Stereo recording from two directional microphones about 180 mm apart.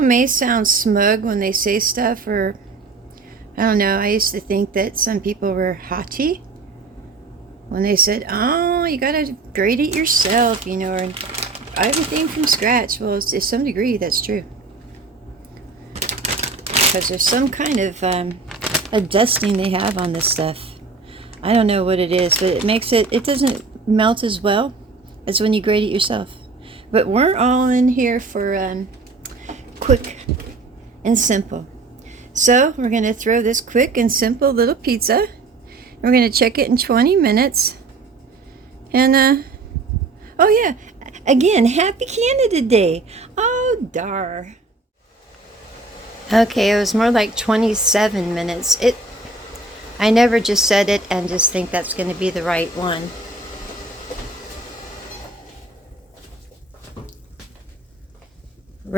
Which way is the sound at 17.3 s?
45° right (ahead or behind).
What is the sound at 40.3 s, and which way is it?
A woman's voice, 50° right (ahead or behind).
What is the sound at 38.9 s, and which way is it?
Speech, 55° right (ahead or behind).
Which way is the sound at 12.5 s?
50° right (ahead or behind).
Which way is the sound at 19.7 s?
30° right (ahead or behind).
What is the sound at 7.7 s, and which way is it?
Speech, 55° right (ahead or behind).